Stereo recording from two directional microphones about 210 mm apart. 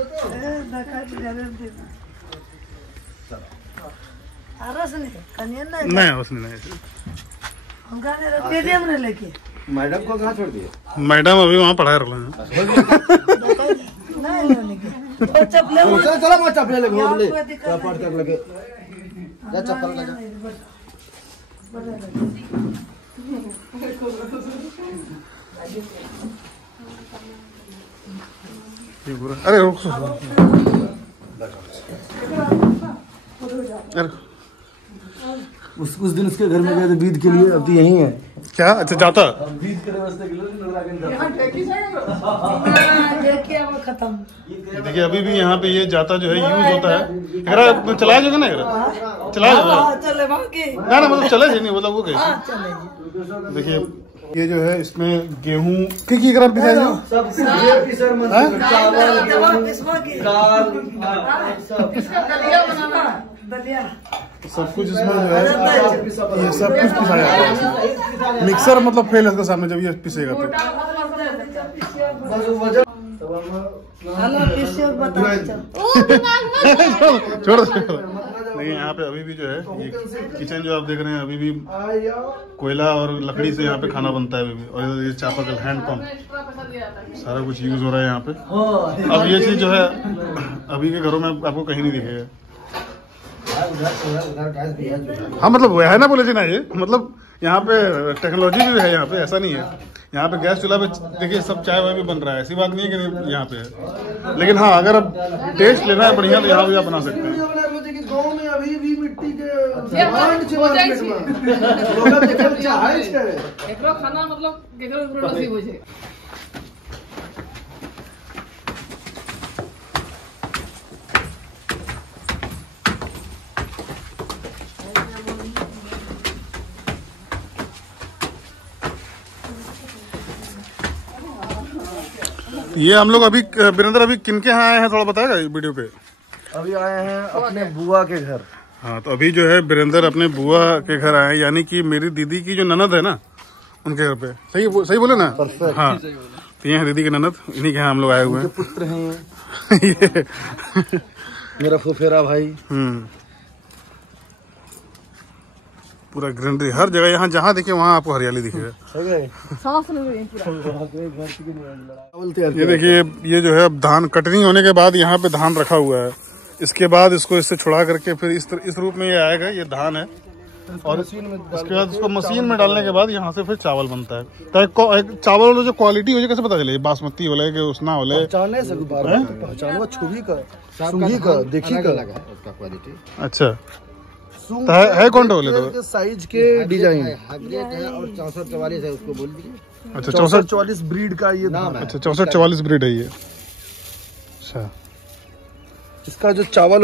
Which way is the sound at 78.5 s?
10° right (ahead or behind).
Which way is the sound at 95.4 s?
15° right (ahead or behind).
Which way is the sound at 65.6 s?
10° left (ahead or behind).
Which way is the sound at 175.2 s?
15° right (ahead or behind).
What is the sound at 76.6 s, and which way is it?
Speech, 40° right (ahead or behind).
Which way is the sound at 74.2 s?
45° right (ahead or behind).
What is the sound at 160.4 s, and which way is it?
A man's voice, 10° right (ahead or behind).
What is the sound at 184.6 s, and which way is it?
Speech, 10° right (ahead or behind).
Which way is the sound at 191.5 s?
50° right (ahead or behind).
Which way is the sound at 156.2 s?
10° right (ahead or behind).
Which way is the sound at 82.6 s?
10° right (ahead or behind).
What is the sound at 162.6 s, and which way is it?
A man's voice, 10° right (ahead or behind).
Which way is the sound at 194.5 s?
55° right (ahead or behind).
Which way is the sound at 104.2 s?
10° right (ahead or behind).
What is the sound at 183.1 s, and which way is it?
Speech, 10° right (ahead or behind).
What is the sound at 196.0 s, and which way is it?
Speech, 50° right (ahead or behind).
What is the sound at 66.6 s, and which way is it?
Speech, 10° left (ahead or behind).